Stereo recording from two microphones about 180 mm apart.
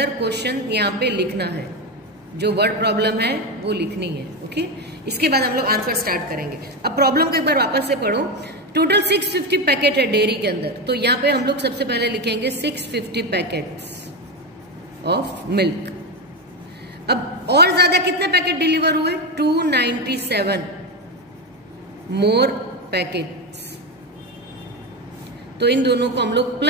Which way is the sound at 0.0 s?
70° right (ahead or behind).